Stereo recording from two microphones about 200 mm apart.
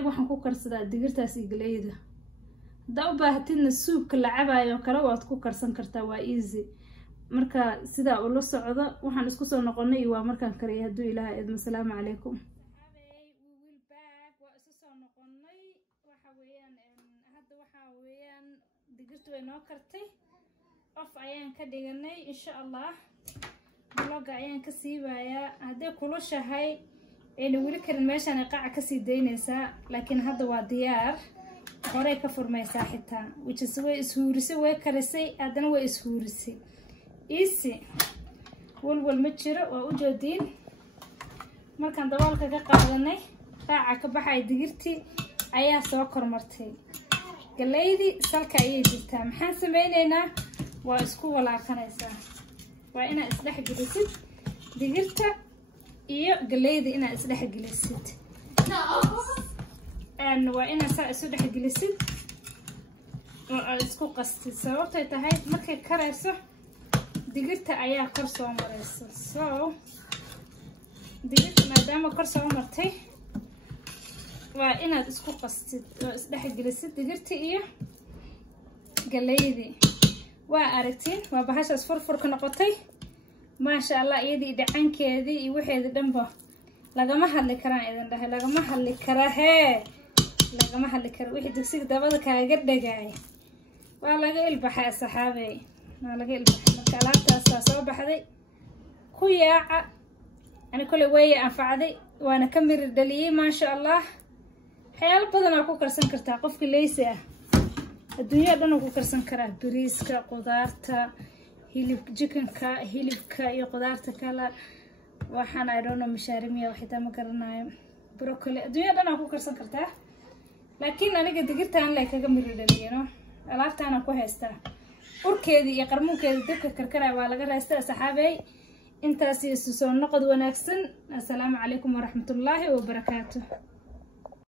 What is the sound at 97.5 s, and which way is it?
A woman's voice, 50° left (ahead or behind).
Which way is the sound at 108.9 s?
50° left (ahead or behind).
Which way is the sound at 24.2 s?
50° left (ahead or behind).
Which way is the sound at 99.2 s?
50° left (ahead or behind).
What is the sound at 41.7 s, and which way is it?
Music, 30° left (ahead or behind).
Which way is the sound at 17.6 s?
50° left (ahead or behind).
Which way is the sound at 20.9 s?
45° left (ahead or behind).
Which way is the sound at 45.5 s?
50° left (ahead or behind).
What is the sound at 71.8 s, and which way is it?
A woman's voice, 50° left (ahead or behind).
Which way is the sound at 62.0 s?
10° left (ahead or behind).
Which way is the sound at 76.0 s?
50° left (ahead or behind).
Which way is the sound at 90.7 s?
50° left (ahead or behind).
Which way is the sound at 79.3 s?
50° left (ahead or behind).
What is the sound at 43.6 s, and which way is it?
A woman's voice, 50° left (ahead or behind).